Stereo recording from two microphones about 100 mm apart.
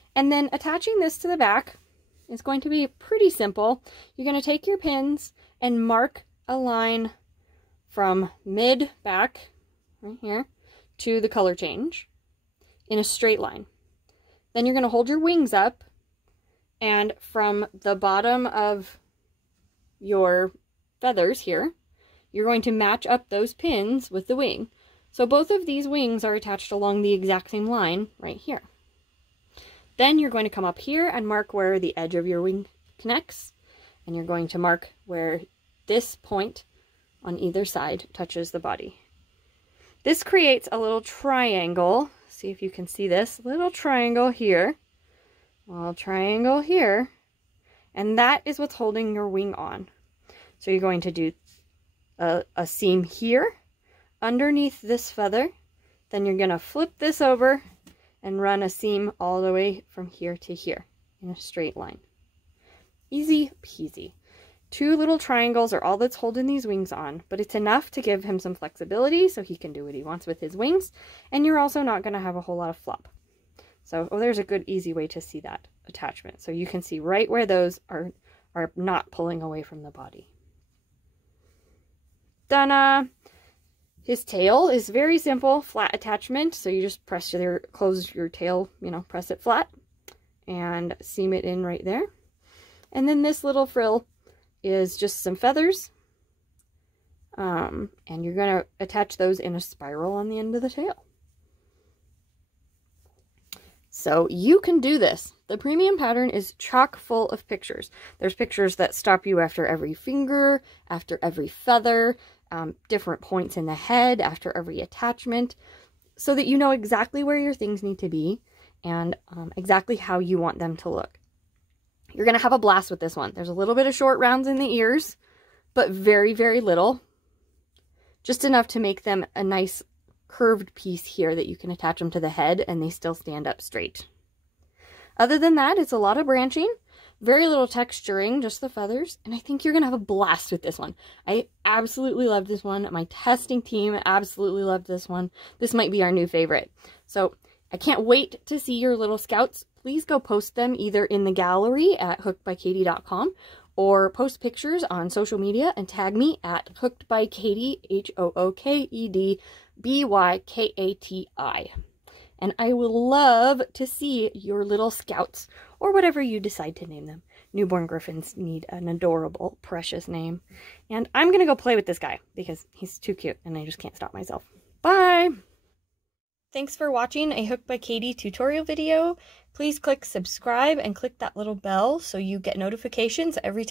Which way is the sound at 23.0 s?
90° left.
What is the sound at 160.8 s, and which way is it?
Speech, 55° left (ahead or behind).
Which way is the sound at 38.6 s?
20° left (ahead or behind).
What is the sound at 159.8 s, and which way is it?
Speech, 35° left (ahead or behind).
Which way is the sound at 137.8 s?
40° left (ahead or behind).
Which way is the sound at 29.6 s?
90° left.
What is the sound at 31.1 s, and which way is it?
Speech, 25° left (ahead or behind).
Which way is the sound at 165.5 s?
20° left (ahead or behind).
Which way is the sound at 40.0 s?
20° left (ahead or behind).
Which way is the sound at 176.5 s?
Centre (ahead or behind).